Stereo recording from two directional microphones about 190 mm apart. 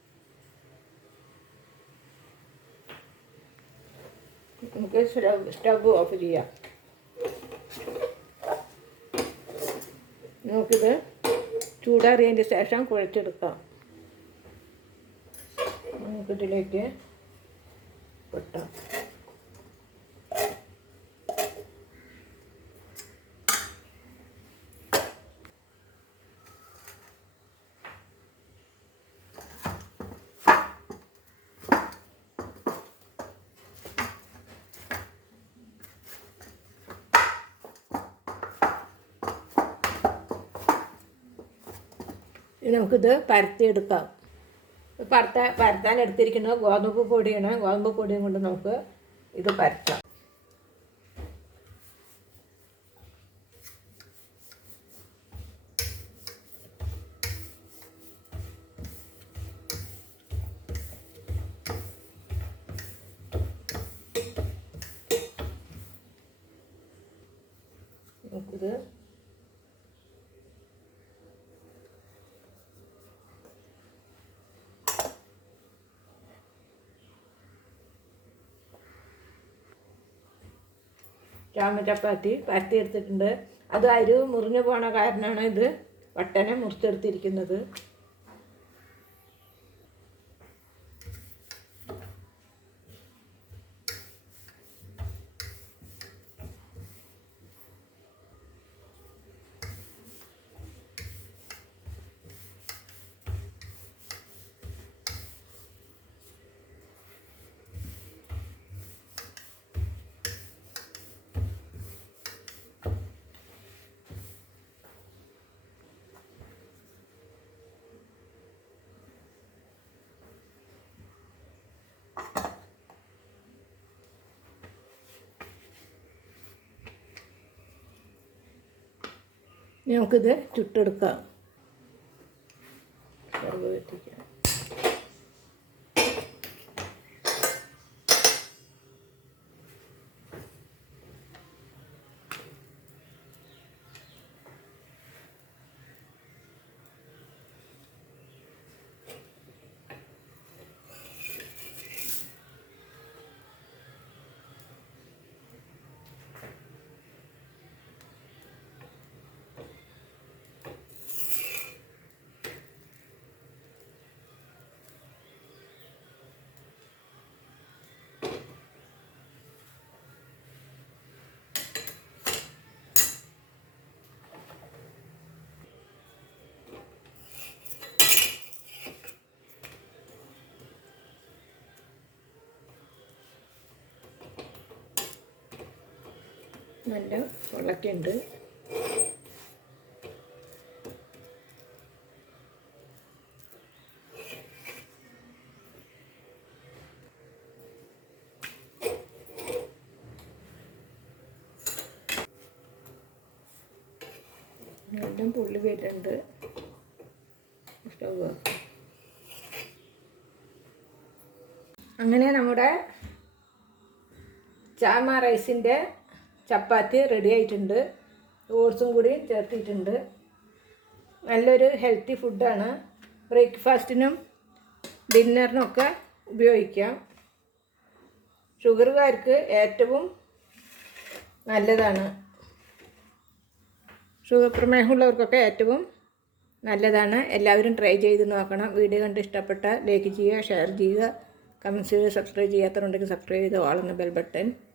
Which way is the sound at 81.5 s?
30° right (ahead or behind).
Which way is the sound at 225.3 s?
50° right (ahead or behind).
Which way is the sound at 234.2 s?
45° right (ahead or behind).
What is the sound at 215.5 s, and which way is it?
A woman's voice, 35° right (ahead or behind).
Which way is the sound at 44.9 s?
45° right (ahead or behind).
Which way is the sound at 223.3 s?
40° right (ahead or behind).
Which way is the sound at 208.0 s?
60° right (ahead or behind).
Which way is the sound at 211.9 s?
55° right (ahead or behind).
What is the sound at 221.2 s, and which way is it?
A woman's voice, 35° right (ahead or behind).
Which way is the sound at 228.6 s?
40° right (ahead or behind).